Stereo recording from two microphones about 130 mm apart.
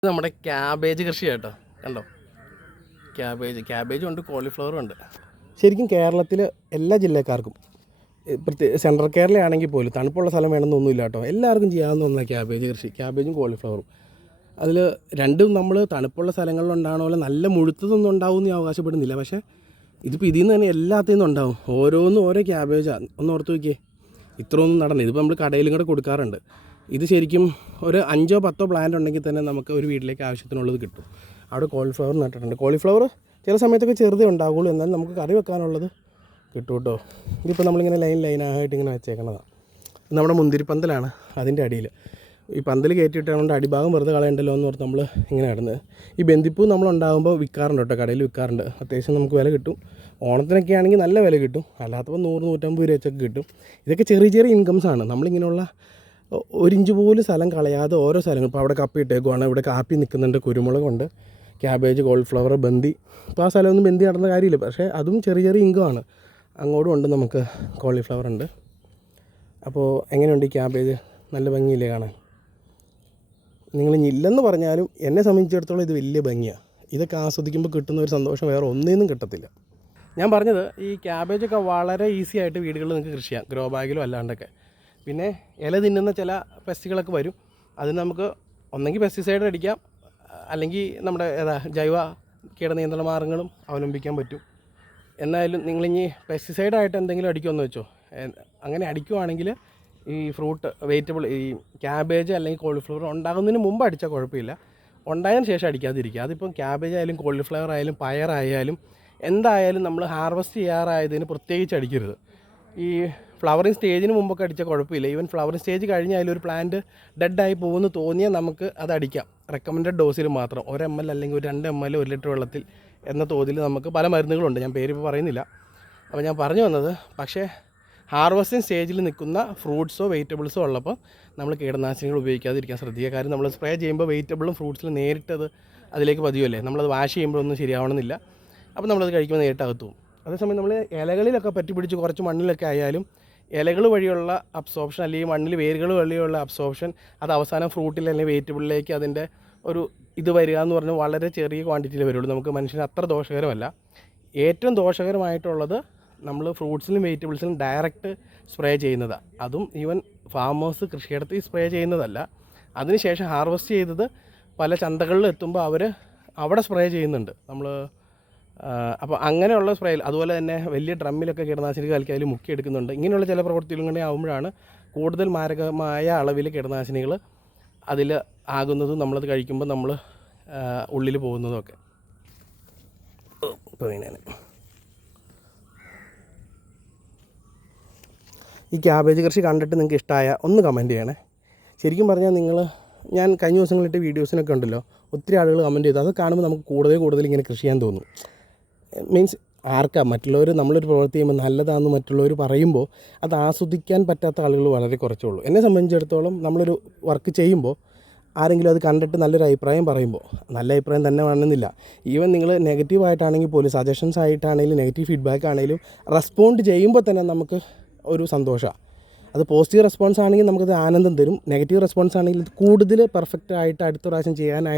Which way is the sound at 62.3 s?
25° right (ahead or behind).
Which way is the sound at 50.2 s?
70° right (ahead or behind).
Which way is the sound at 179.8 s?
10° right (ahead or behind).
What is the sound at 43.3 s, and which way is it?
Speech, 35° right (ahead or behind).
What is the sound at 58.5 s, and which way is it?
Speech, 20° right (ahead or behind).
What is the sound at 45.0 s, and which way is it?
A man's voice, 50° right (ahead or behind).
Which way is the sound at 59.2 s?
40° right (ahead or behind).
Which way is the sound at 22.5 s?
45° right (ahead or behind).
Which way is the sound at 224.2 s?
25° right (ahead or behind).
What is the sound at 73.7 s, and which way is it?
Speech, 35° right (ahead or behind).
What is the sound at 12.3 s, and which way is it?
Speech, 45° right (ahead or behind).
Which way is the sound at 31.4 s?
30° right (ahead or behind).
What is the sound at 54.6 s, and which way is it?
A man's voice, 50° right (ahead or behind).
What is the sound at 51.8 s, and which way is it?
Speech, 50° right (ahead or behind).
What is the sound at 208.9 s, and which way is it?
A man's voice, 40° right (ahead or behind).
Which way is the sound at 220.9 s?
50° right (ahead or behind).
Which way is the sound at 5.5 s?
30° right (ahead or behind).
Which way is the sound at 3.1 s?
10° left (ahead or behind).